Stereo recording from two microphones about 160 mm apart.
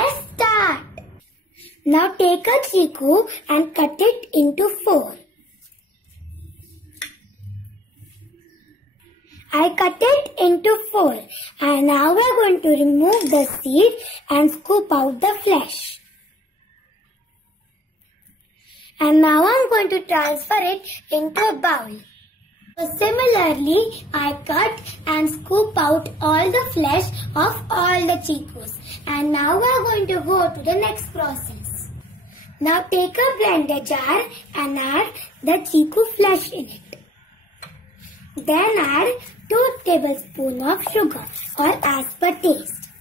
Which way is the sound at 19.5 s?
25° left (ahead or behind).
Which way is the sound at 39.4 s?
50° left (ahead or behind).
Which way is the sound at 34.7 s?
50° left (ahead or behind).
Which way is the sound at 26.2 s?
30° left (ahead or behind).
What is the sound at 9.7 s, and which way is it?
A woman's voice, 20° left (ahead or behind).